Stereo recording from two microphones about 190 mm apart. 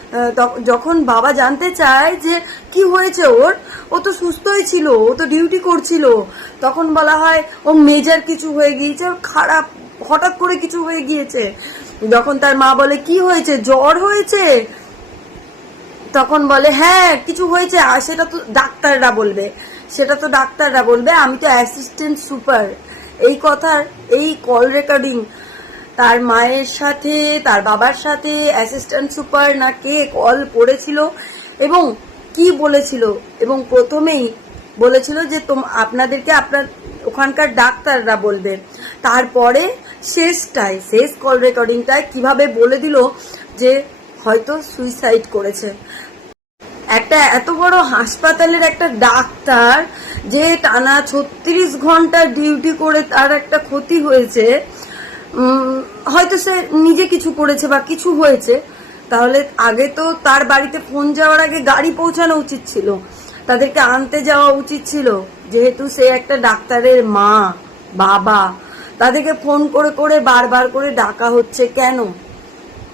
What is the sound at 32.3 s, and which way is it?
Speech, 15° right (ahead or behind).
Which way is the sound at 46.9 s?
15° right (ahead or behind).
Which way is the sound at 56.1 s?
20° right (ahead or behind).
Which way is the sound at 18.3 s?
15° right (ahead or behind).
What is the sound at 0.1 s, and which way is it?
Speech, 20° right (ahead or behind).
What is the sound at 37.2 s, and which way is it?
A woman's voice, 15° right (ahead or behind).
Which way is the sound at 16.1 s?
15° right (ahead or behind).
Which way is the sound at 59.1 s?
15° right (ahead or behind).